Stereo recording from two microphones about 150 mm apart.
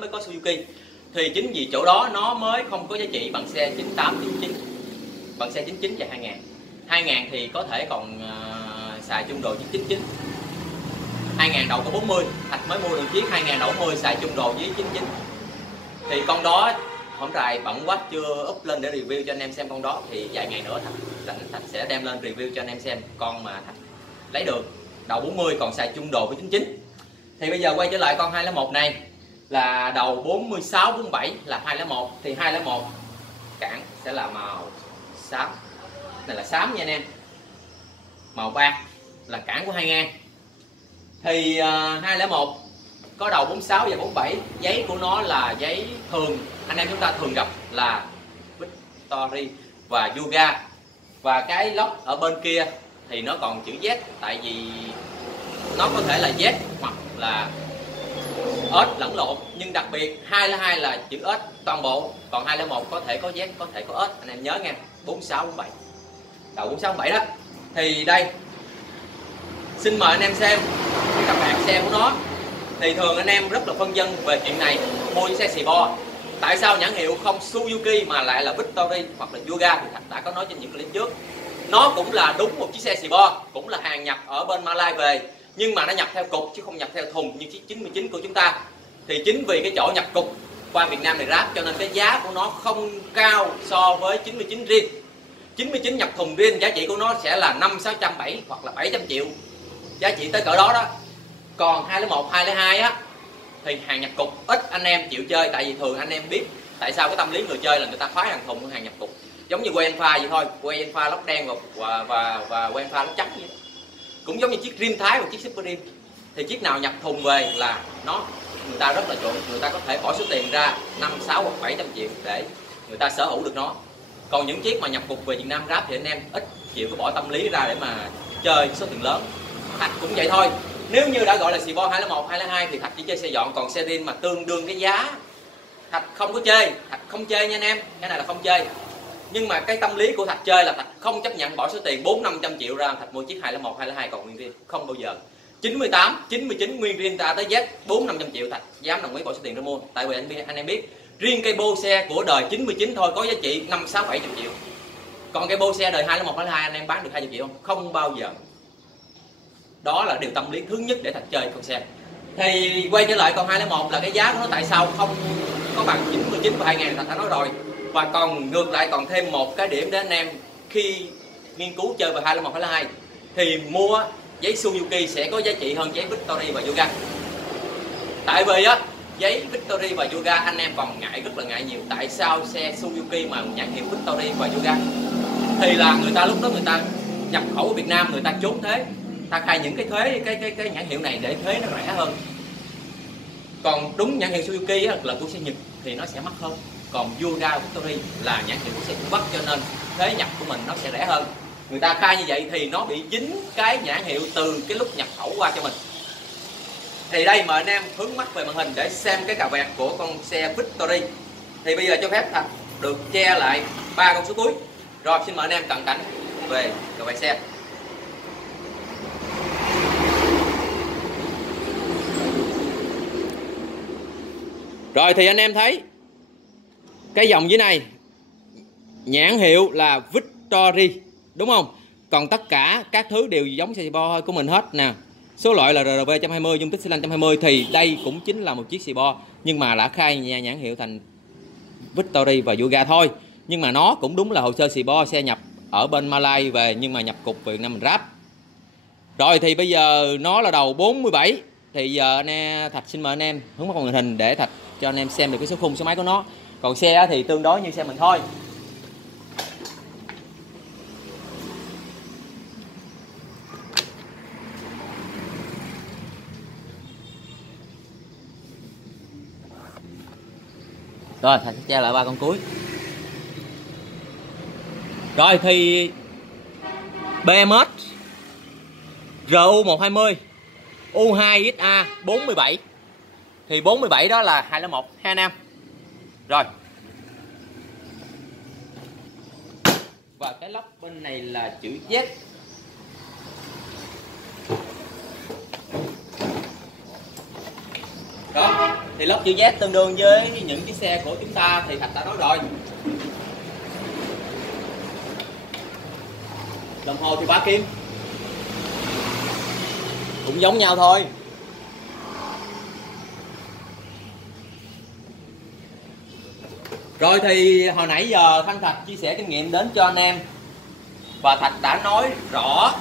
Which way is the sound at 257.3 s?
20° left (ahead or behind).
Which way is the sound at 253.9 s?
45° left (ahead or behind).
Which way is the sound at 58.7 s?
Centre (ahead or behind).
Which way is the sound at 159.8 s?
Centre (ahead or behind).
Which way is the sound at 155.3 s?
Centre (ahead or behind).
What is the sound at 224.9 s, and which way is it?
A man's voice, 50° left (ahead or behind).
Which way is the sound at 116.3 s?
Centre (ahead or behind).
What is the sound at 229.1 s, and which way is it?
A man's voice, 50° left (ahead or behind).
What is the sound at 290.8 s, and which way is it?
Speech, 65° right (ahead or behind).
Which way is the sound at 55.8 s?
Centre (ahead or behind).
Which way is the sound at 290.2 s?
40° right (ahead or behind).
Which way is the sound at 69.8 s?
Centre (ahead or behind).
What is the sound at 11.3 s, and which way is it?
A man's voice, centre (ahead or behind).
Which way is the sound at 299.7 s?
25° left (ahead or behind).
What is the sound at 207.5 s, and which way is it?
Speech, centre (ahead or behind).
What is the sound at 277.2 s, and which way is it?
A man's voice, 45° right (ahead or behind).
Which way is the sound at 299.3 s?
35° left (ahead or behind).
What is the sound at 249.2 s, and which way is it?
A man's voice, 40° left (ahead or behind).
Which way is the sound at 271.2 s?
30° right (ahead or behind).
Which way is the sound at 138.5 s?
Centre (ahead or behind).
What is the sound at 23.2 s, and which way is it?
A man's voice, centre (ahead or behind).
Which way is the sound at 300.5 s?
50° left (ahead or behind).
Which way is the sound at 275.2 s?
40° right (ahead or behind).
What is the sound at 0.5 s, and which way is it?
A man's voice, centre (ahead or behind).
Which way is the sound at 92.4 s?
Centre (ahead or behind).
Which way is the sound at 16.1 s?
5° left (ahead or behind).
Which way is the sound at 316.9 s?
90° left.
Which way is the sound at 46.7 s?
5° left (ahead or behind).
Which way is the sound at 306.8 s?
55° left (ahead or behind).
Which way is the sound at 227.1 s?
50° left (ahead or behind).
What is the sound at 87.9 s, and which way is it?
A man's voice, centre (ahead or behind).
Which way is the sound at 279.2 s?
45° right (ahead or behind).